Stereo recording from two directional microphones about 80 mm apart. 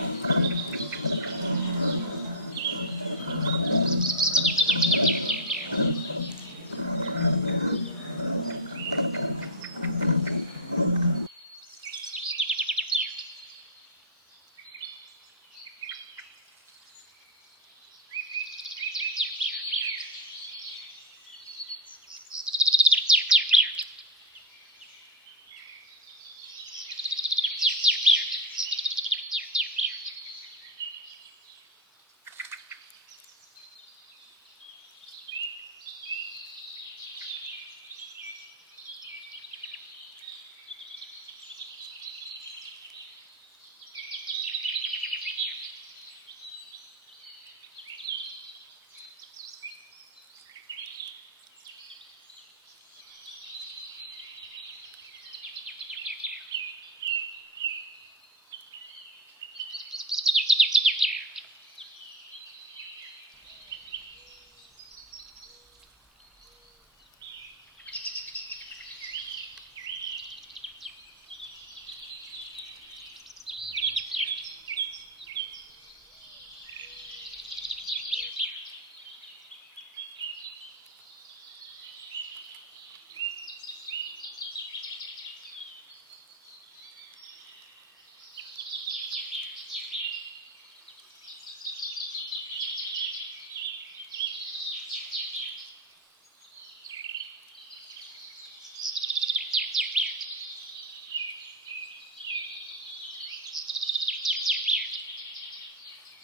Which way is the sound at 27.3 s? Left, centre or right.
Centre.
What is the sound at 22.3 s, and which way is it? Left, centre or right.
Chirp, centre.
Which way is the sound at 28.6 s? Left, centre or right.
Centre.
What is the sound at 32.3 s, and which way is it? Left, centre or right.
Bird, right.